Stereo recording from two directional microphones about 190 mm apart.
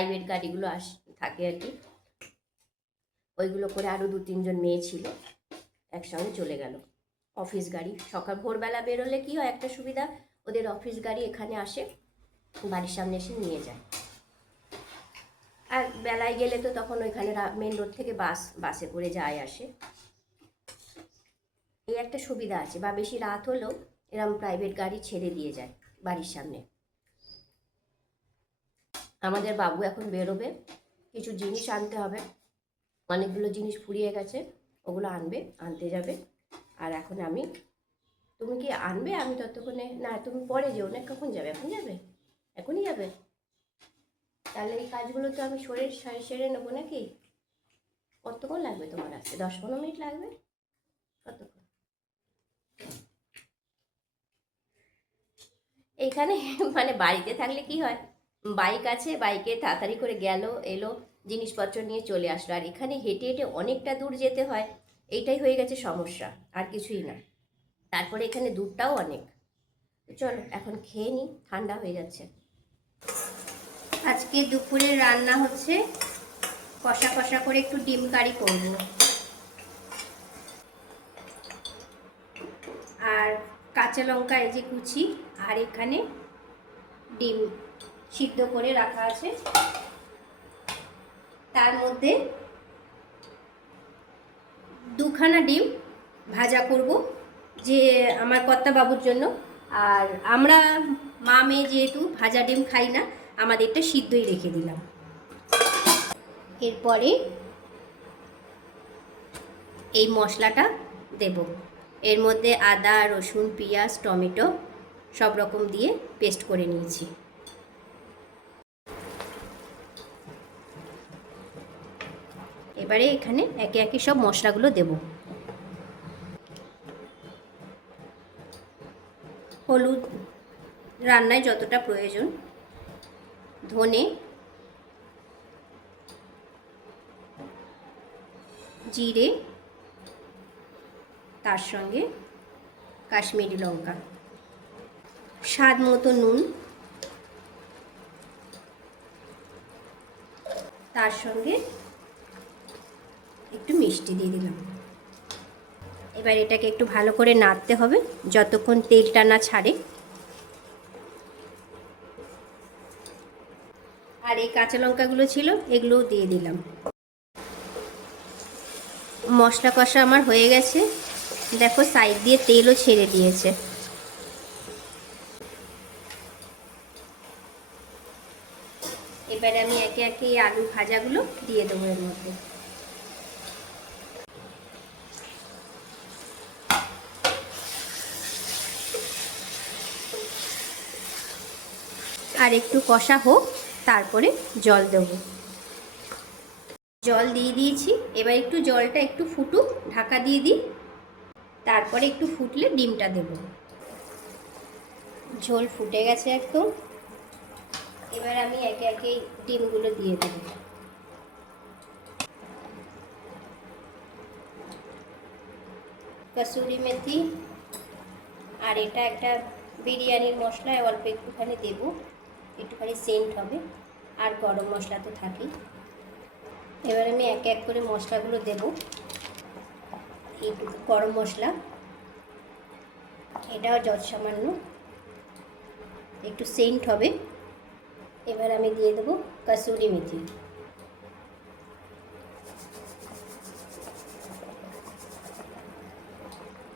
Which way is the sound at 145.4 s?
65° right (ahead or behind).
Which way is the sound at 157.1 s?
65° right (ahead or behind).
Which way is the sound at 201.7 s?
65° right (ahead or behind).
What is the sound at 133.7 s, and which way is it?
A woman's voice, 65° right (ahead or behind).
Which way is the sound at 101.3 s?
65° right (ahead or behind).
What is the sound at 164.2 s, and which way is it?
A woman's voice, 50° right (ahead or behind).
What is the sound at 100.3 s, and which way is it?
Speech, 5° right (ahead or behind).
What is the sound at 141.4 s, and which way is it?
A woman's voice, 65° right (ahead or behind).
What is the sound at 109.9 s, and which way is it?
A woman's voice, 65° right (ahead or behind).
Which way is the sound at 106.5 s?
30° right (ahead or behind).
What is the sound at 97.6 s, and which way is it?
A woman's voice, 65° right (ahead or behind).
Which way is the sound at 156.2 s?
70° right (ahead or behind).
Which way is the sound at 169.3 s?
65° right (ahead or behind).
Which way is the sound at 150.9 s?
70° right (ahead or behind).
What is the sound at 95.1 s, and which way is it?
A woman's voice, 65° right (ahead or behind).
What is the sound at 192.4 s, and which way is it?
A woman's voice, 65° right (ahead or behind).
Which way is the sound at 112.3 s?
65° right (ahead or behind).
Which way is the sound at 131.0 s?
65° right (ahead or behind).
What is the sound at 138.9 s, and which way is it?
A woman's voice, 65° right (ahead or behind).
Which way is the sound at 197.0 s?
60° right (ahead or behind).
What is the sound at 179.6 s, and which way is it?
A woman's voice, 65° right (ahead or behind).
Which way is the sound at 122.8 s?
65° right (ahead or behind).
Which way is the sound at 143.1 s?
60° right (ahead or behind).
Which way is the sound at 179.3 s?
55° right (ahead or behind).